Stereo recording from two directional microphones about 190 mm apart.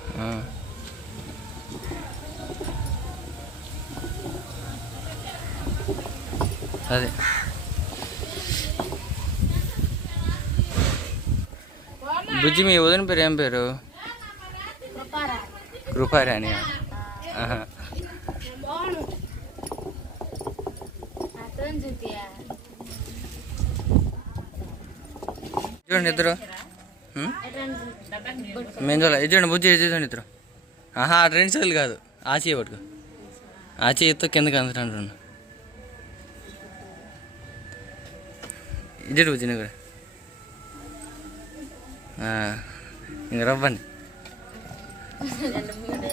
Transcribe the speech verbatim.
Ah. అదే బుజ్జి మీ వదిన పేరు ఏం పేరు? కృపారాణి. చూడండి ఇద్దరు మేము చూడాలి. ఇది చూడండి బుజ్జి, ఇది చూడండి ఇద్దరు. ఆహా రెండు సార్లు కాదు, ఆ చేయి పట్టుకో, ఆ చేయితో కిందకి అందుతుంటున్నా. ఇది బుజ్జి కూడా ఇంక రవ్వండి.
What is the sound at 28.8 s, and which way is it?
A man's voice, 10° left (ahead or behind).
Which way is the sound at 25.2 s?
10° left (ahead or behind).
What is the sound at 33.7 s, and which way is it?
A man's voice, 30° left (ahead or behind).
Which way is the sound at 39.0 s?
5° left (ahead or behind).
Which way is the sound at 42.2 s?
5° left (ahead or behind).